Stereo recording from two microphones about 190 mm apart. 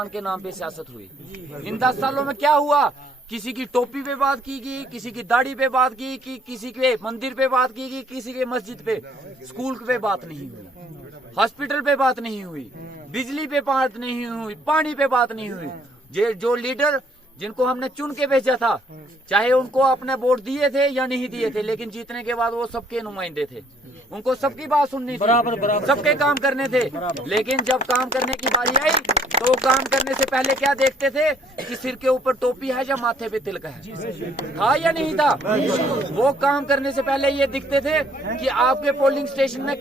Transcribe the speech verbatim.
के नाम पे सियासत हुई। इन दस सालों में क्या हुआ? किसी की टोपी पे बात की गई, किसी की दाढ़ी पे बात की, कि किसी के मंदिर पे बात की गई, किसी के मस्जिद पे, स्कूल पे बात नहीं हुई, हॉस्पिटल पे बात नहीं हुई, बिजली पे बात नहीं हुई, पानी पे बात नहीं हुई। जे जो लीडर जिनको हमने चुन के भेजा था, चाहे उनको अपने वोट दिए थे या नहीं दिए थे, लेकिन जीतने के बाद वो सबके नुमाइंदे थे, उनको सबकी बात सुननी थी, सबके काम करने थे। लेकिन जब काम करने की बारी आई तो वो काम करने से पहले क्या देखते थे कि सिर के ऊपर टोपी है या माथे पे तिलक है, था या नहीं था? वो काम करने से पहले ये दिखते थे कि आपके पोलिंग स्टेशन में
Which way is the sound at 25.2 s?
35° left (ahead or behind).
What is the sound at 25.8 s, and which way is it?
Speech, centre (ahead or behind).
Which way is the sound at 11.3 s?
Centre (ahead or behind).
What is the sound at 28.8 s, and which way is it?
Speech, 30° right (ahead or behind).